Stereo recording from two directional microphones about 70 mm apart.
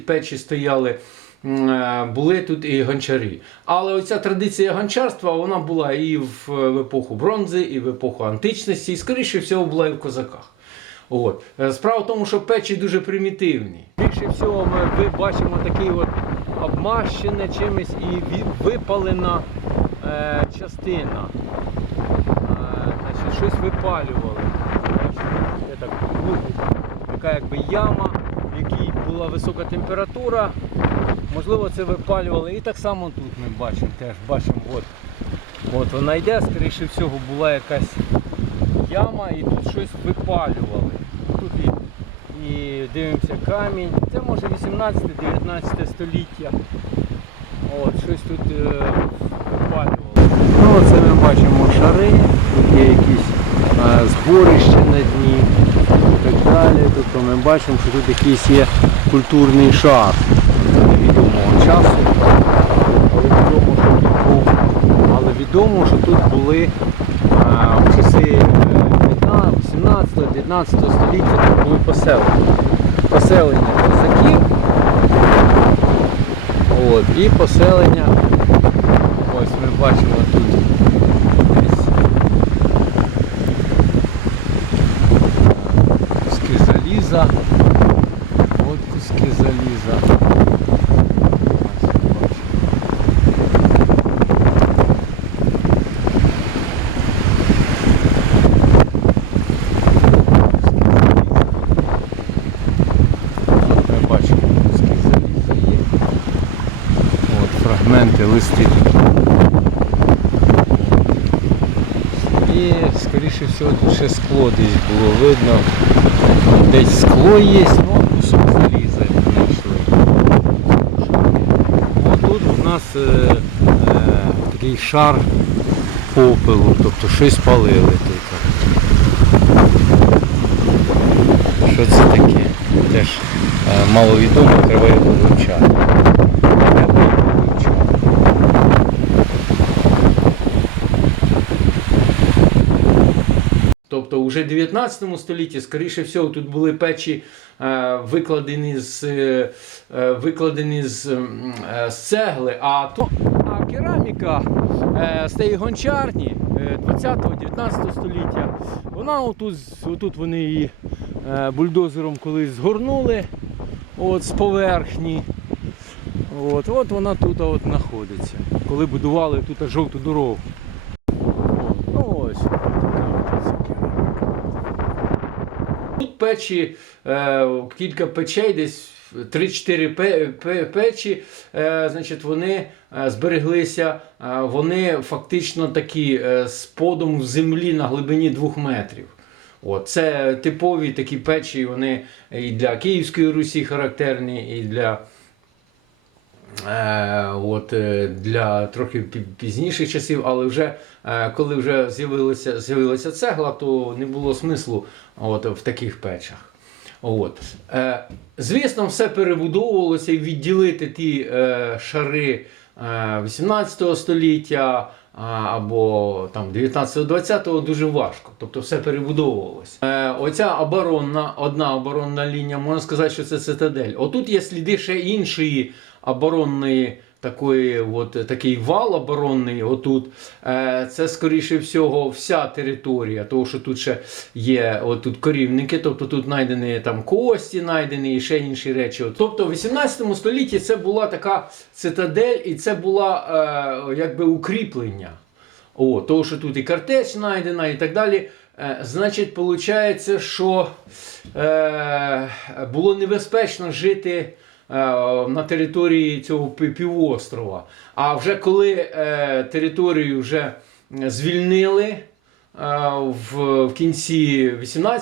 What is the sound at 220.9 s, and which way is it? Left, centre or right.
Speech, right.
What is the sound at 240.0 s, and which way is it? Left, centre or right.
Speech, right.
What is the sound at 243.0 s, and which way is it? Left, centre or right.
Speech, right.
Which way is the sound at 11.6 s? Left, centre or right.
Right.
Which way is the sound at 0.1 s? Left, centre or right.
Right.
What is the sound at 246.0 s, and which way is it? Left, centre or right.
Speech, right.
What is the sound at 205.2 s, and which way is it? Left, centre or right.
Speech, right.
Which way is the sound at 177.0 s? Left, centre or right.
Right.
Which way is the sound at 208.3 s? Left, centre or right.
Right.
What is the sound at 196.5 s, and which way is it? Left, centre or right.
Speech, right.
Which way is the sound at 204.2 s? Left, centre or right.
Right.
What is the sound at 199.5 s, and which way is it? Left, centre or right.
Speech, right.